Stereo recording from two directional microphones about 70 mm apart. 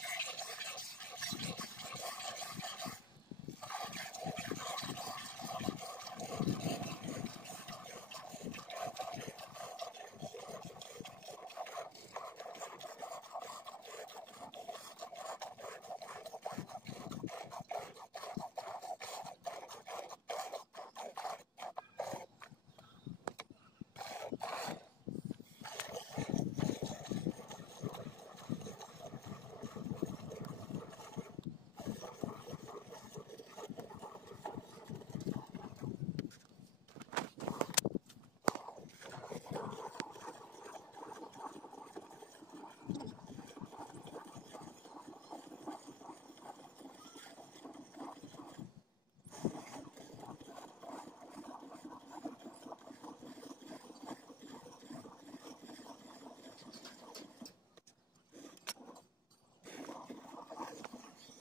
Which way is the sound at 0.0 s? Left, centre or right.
Left.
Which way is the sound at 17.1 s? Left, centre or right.
Left.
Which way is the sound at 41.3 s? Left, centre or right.
Left.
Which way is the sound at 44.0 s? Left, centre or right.
Left.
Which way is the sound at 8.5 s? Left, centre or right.
Centre.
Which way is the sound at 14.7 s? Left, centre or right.
Left.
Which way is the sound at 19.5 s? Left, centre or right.
Left.